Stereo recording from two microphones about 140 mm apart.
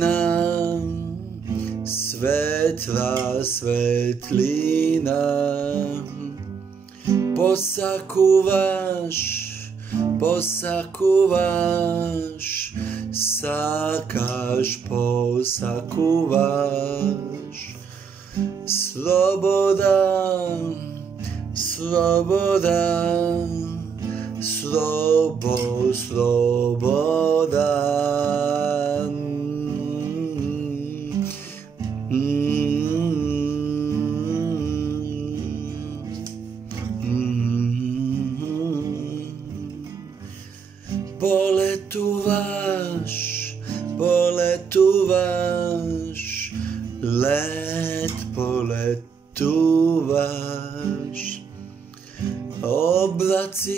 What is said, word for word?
Svetla svetlina, posakúvaš, posakúvaš, sakáš, posakúvaš. Sloboda, sloboda, slobo, sloboda. Poletúvaš, poletúvaš, let poletúvaš, oblaci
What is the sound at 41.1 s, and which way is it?
Music, 15° left (ahead or behind).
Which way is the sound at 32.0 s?
15° left (ahead or behind).